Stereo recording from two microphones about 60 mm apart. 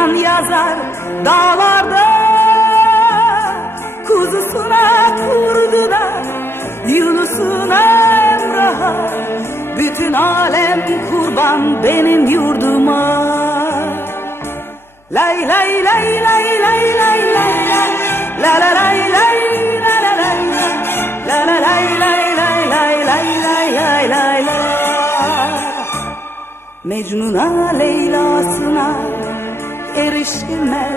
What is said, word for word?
Yazar dağlarda kuzusuna kurdu da Yunus'una Emrah'a, bütün alem kurban benim yurduma. Lay lay lay lay lay lay lay la la lay lay la la lay la la lay lay lay lay lay lay lay lay la. Mecnun'a Leyla'sına erişilmez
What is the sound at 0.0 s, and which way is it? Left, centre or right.
Music, left.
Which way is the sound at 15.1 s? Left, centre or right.
Left.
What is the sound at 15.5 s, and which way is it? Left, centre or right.
Music, left.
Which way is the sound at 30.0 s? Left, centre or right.
Left.